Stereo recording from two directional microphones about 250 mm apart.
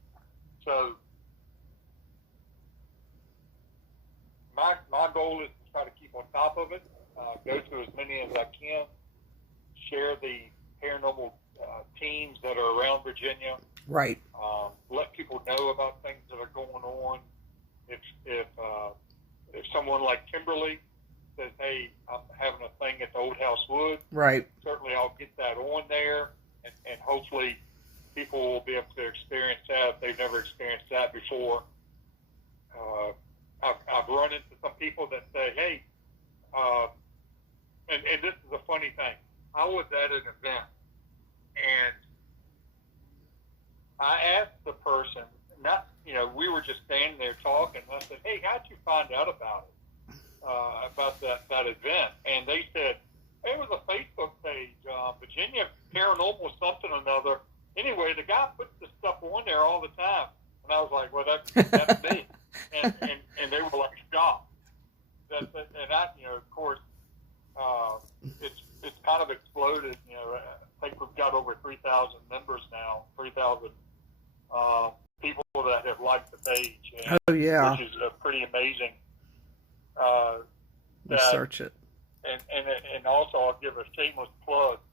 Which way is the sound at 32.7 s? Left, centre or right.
Left.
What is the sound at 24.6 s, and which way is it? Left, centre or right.
Speech, left.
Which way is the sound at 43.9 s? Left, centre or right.
Left.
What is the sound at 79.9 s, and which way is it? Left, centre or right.
Speech, left.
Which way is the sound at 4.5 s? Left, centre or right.
Left.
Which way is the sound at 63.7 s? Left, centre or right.
Left.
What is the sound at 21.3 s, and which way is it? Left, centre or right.
A man's voice, left.